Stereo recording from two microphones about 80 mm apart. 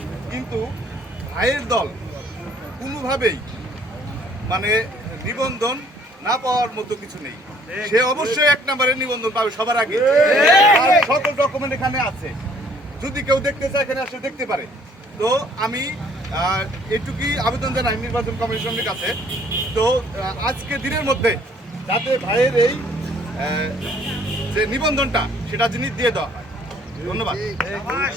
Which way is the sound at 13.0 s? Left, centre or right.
Right.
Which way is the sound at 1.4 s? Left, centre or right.
Right.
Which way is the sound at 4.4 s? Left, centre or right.
Right.